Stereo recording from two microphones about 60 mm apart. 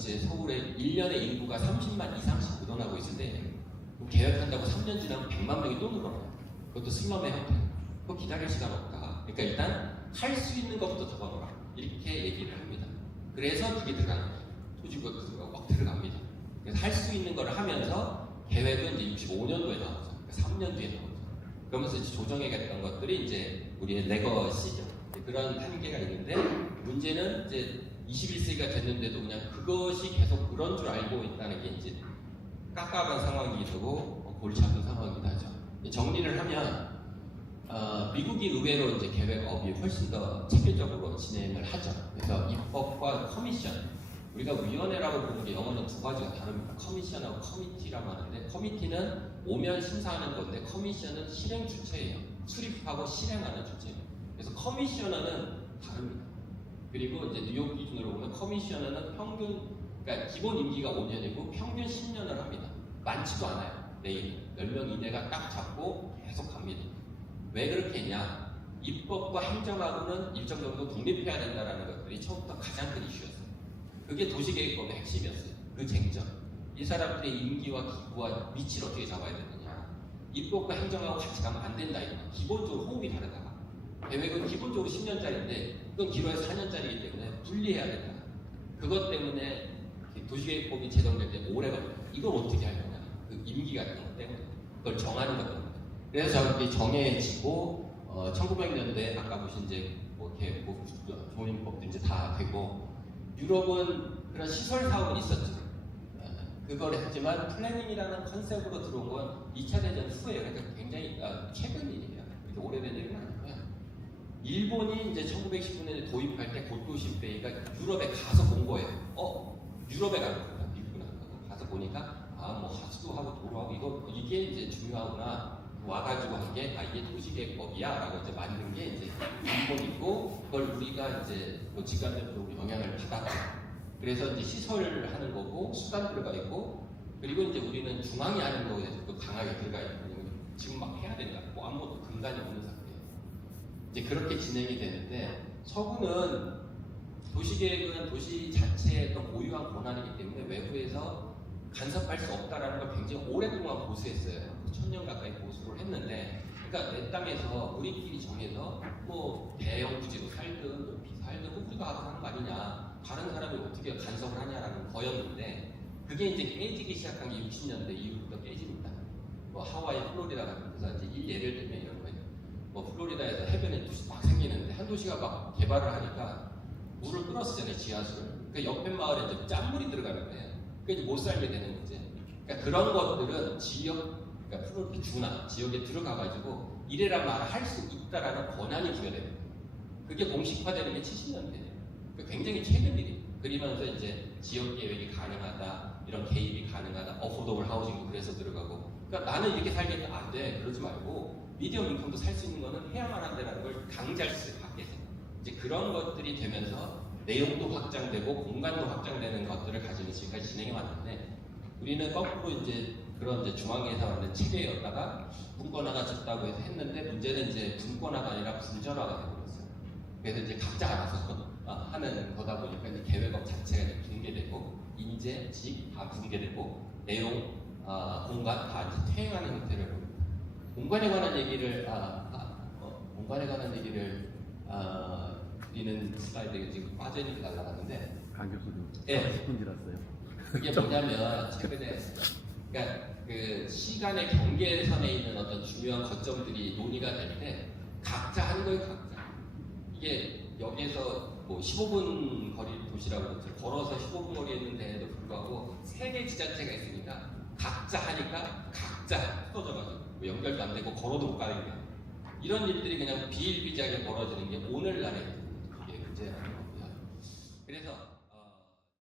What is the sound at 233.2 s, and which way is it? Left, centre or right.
A man's voice, centre.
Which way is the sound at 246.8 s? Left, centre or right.
Centre.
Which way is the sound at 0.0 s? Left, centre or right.
Left.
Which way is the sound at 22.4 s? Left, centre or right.
Centre.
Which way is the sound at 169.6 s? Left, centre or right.
Left.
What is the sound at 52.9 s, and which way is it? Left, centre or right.
A man's voice, centre.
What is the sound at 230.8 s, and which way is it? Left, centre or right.
Speech, centre.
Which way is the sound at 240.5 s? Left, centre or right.
Left.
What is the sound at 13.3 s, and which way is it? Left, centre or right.
A man's voice, centre.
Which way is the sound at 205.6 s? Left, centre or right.
Left.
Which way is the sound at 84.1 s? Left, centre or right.
Left.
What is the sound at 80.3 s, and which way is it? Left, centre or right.
A man's voice, centre.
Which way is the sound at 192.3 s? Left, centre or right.
Centre.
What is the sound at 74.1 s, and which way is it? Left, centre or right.
A man's voice, centre.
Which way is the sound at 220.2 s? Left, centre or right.
Centre.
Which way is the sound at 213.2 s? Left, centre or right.
Centre.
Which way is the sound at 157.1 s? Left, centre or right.
Centre.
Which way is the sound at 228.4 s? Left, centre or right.
Centre.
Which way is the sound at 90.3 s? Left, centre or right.
Centre.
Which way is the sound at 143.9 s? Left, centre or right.
Centre.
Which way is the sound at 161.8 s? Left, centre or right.
Centre.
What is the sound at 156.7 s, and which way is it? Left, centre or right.
A man's voice, centre.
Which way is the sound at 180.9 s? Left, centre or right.
Centre.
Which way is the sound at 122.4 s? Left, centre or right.
Left.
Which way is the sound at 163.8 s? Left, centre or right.
Left.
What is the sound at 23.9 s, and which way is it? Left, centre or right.
A man's voice, centre.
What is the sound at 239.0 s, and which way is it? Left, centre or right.
A man's voice, left.